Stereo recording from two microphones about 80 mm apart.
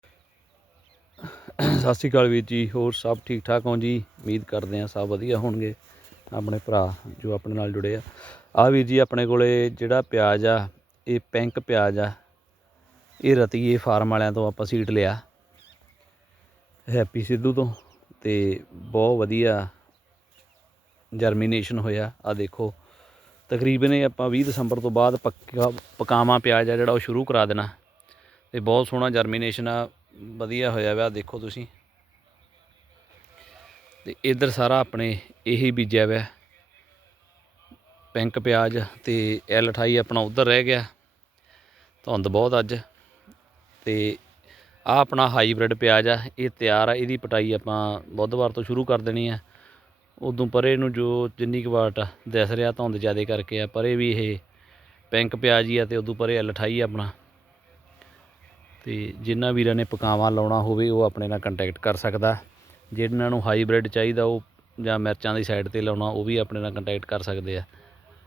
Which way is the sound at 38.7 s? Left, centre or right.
Left.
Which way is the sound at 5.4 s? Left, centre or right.
Left.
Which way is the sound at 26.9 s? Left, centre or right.
Left.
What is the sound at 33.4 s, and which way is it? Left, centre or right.
Speech, centre.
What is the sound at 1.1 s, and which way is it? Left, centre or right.
Speech, centre.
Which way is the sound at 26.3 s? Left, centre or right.
Left.